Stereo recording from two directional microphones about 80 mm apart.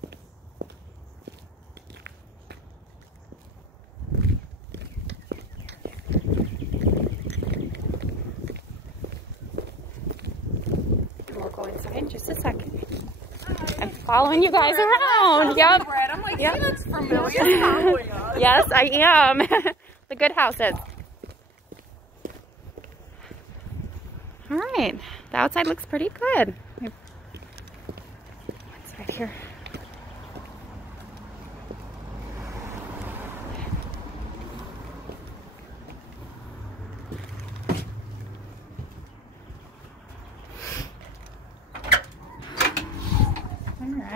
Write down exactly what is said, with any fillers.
We'll go inside in just a second. I'm following you guys around. Yep. I'm like, yep. Hey, that's familiar. Yes, I am. The good houses. All right. The outside looks pretty good. What's right here?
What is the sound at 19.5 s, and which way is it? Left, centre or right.
Speech, left.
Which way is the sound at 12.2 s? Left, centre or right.
Left.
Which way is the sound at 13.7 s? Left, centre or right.
Left.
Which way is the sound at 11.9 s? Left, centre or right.
Centre.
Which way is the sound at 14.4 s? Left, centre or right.
Left.